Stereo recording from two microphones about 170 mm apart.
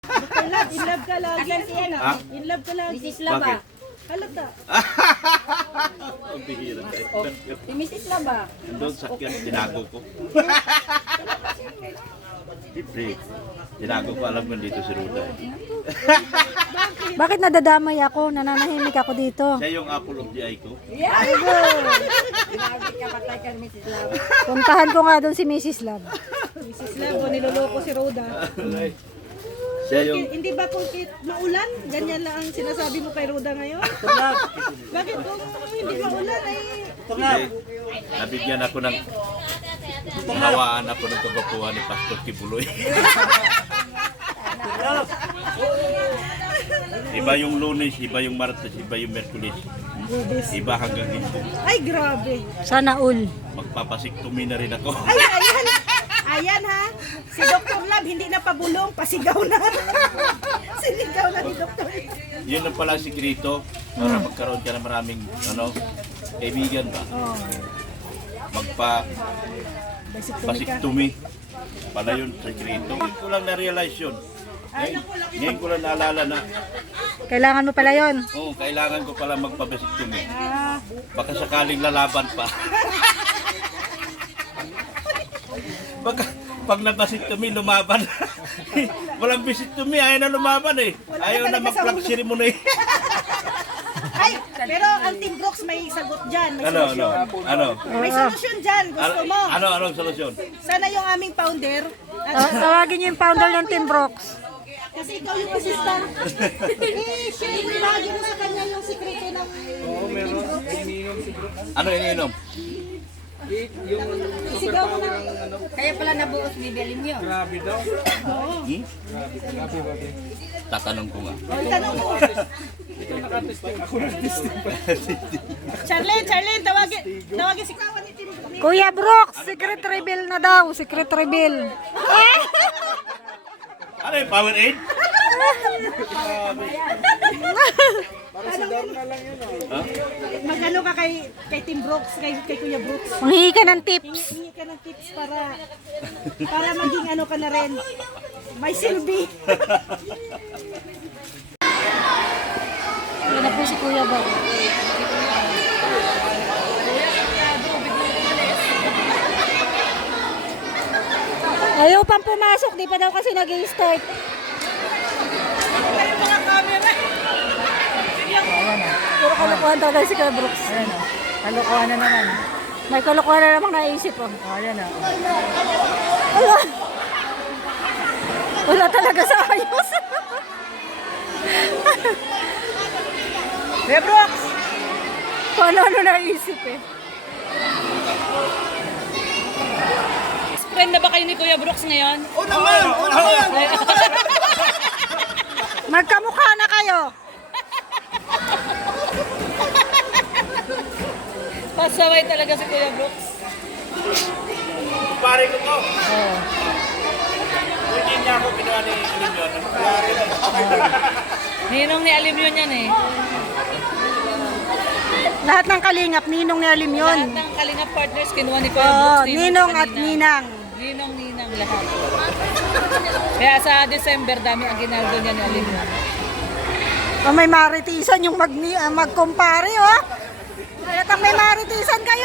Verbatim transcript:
In love ka lagi. Asan si ano? In love ka lagi. Missus Laba. Halata. Ang bihira tayo. Si Missus Laba. Doon sa tinago ko. Siyempre, tinago ko, alam ko dito si Ruda. Bakit nadadamay ako? Nananahimik ako dito. Siya yung apple of the eye ko. Yeah! Puntahan ko nga doon si Missus Lab. Missus Lab, o niloloko si Ruda. Yung... Hindi ba kung maulan, ganyan lang ang sinasabi mo kay Ruda ngayon? Bakit kung hindi maulan ay... Hindi, nabigyan ako ng... Nangawaan ako ng kagapuhan ni Pastor Kibuloy. Iba yung Lunes, iba yung Martes, iba yung Merkulis. Iba hanggang Linggo. Ay, grabe. Sana all. Magpapasiktomi na rin ako. Ay, ayan. Ayan ha. Si Doctor Lab hindi na pabulong, pasigaw na. Sinigaw na ni Doctor Lab. Yun ang pala sikrito para magkaroon ka ng maraming ano, kaibigan ba? Oh. Magpa pasiktomi. Pala yun sikrito. Ngayon ko lang na-realize yun. Ngayon, ngayon ko lang naalala na kailangan mo pala yun? Oo, kailangan ko pala magpapasiktomi. Ah. Baka sakaling lalaban pa. Baka pag nabasiktomi, lumaban. Walang bisiktomi, ayaw na lumaban eh. Ayaw na mag-flag ceremony. Ay, pero ang Team Brooks may sagot dyan, may ano, solusyon. Ano? Ano? May solusyon dyan, gusto mo? Ano, ano ang solusyon? Sana yung aming founder. Uh, tawagin niyo yung founder ng Team Brooks. Kasi ikaw yung assistant. Eh, share mo lagi mo sa kanya yung sekreto ng Oo, meron. Iniinom si Brooks. Ano iniinom? Yung super power ng ano. Kaya pala nabuos bibilin niyo. Grabe daw. Oo. Hmm? Grabe, grabe, grabe. Tatanong ko nga. Oh, tanong mo. Ito nakatesting. Ako na-testing pa. Charlene, Charlene, tawagin. Tawagin si Kawan ni Tini. Kuya Brooks, secret reveal na daw. Secret reveal. Ano yung power aid? Para sa dorm na lang yun. Huh? Mag-ano ka kay, kay Team Brooks, kay, kay Kuya Brooks? Manghingi ka ng tips. Manghingi ka ng tips para para maging ano ka na rin. May silbi. Yan na po si Kuya Bob. Ayaw pang pumasok, di pa daw kasi nag-i-start. Ay, mga camera. Ayan na. Puro kalukuhan talaga si Kuya Brooks. Ayan na. Kalukuhan na naman. May kalukuhan na namang naisip oh. Ayan na. Wala. Wala talaga sa ayos. Kuya Brooks! Paano ano naisip eh. Friend na ba kayo ni Kuya Brooks ngayon? Oo naman! Oo naman! Magkamukha na kayo! Pasaway talaga si Kuya Brooks. Pare ko to! Oo. Hindi niya ako ginawa ni Alimyon. Ninong ni Alimyon yan eh. Lahat ng kalingap, ninong ni Alimyon. Lahat ng kalingap partners kinuha ni Kuya Brooks. Oo, ninong at ninang. Ninong, ninang, lahat. Kaya sa December, dami ang ginaldo niya ni Alimyon. Oh, may maritisan yung mag, uh, magkumpare, oh. Kaya may maritisan kayo.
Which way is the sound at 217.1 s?
60° left (ahead or behind).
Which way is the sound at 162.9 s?
45° left (ahead or behind).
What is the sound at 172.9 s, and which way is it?
Speech, 15° right (ahead or behind).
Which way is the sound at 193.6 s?
55° left (ahead or behind).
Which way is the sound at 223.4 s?
60° left (ahead or behind).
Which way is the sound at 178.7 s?
15° right (ahead or behind).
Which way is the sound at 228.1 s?
25° left (ahead or behind).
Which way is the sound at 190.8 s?
55° left (ahead or behind).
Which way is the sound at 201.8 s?
65° left (ahead or behind).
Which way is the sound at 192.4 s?
Centre (ahead or behind).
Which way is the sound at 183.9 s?
15° left (ahead or behind).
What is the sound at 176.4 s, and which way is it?
Speech, 10° right (ahead or behind).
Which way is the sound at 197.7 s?
60° left (ahead or behind).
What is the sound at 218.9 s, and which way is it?
A woman's voice, 5° right (ahead or behind).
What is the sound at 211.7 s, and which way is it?
A woman's voice, 55° left (ahead or behind).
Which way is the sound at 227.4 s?
15° left (ahead or behind).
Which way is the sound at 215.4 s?
5° left (ahead or behind).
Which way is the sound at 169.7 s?
10° right (ahead or behind).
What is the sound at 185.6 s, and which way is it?
Speech, 15° right (ahead or behind).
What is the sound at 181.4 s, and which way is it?
Speech, 10° right (ahead or behind).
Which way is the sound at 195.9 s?
5° left (ahead or behind).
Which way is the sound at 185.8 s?
10° right (ahead or behind).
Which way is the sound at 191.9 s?
60° left (ahead or behind).